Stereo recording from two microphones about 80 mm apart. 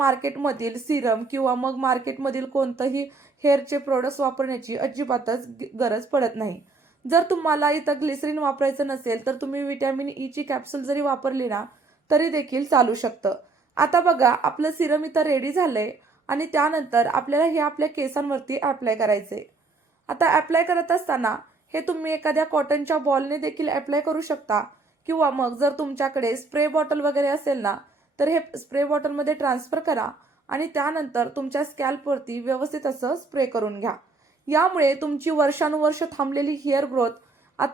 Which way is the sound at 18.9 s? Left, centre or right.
Right.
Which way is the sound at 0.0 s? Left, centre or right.
Right.